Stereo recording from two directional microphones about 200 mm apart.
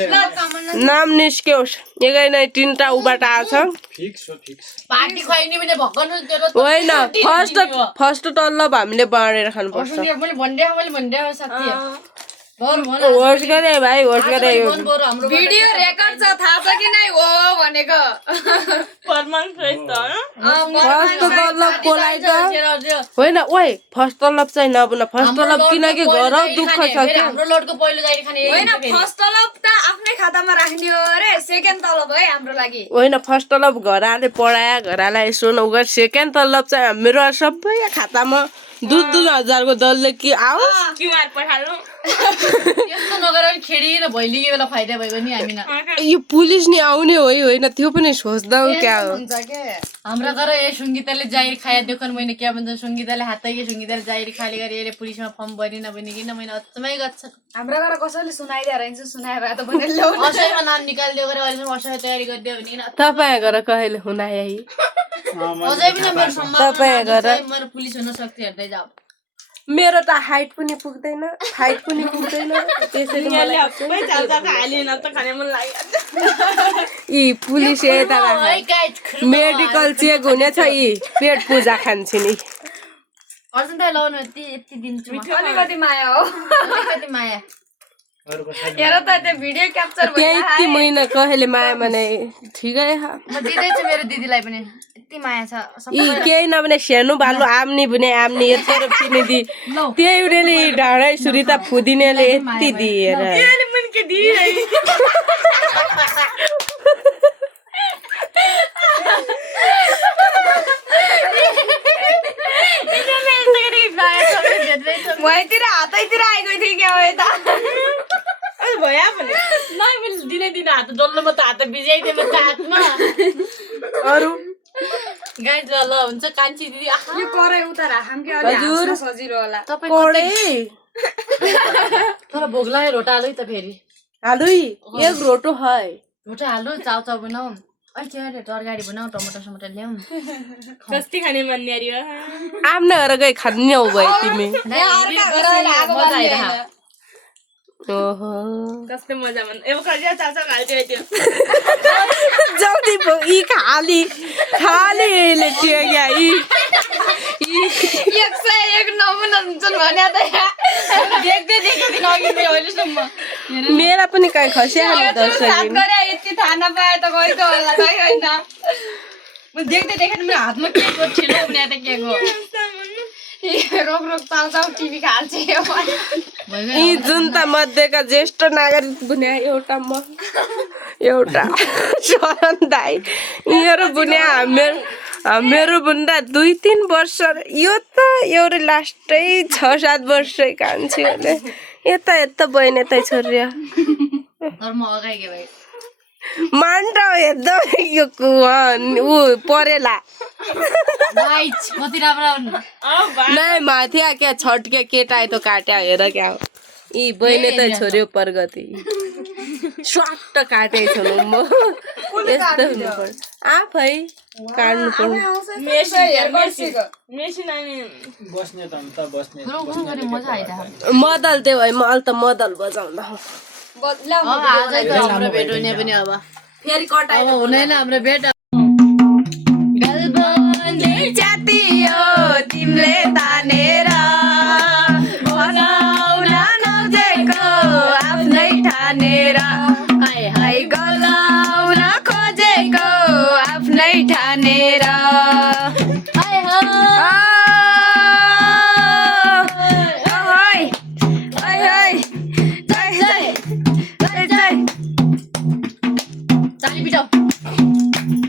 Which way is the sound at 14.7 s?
45° left (ahead or behind).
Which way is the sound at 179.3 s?
25° right (ahead or behind).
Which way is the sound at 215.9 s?
30° left (ahead or behind).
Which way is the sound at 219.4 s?
20° left (ahead or behind).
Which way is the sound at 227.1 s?
40° left (ahead or behind).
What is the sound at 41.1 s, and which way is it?
A woman's voice, 50° right (ahead or behind).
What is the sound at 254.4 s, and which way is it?
Music, 10° right (ahead or behind).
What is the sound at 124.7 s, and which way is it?
Speech, 35° right (ahead or behind).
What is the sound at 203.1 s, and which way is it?
A woman's voice, 45° right (ahead or behind).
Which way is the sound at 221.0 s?
25° right (ahead or behind).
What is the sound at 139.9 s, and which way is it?
A woman's voice, 25° left (ahead or behind).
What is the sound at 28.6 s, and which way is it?
A woman's voice, 60° left (ahead or behind).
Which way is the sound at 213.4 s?
65° right (ahead or behind).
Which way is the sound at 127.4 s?
45° right (ahead or behind).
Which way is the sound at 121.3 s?
30° right (ahead or behind).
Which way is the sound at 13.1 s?
10° right (ahead or behind).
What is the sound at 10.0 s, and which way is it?
Speech, 30° left (ahead or behind).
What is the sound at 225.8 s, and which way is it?
Speech, 45° left (ahead or behind).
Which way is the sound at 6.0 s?
20° left (ahead or behind).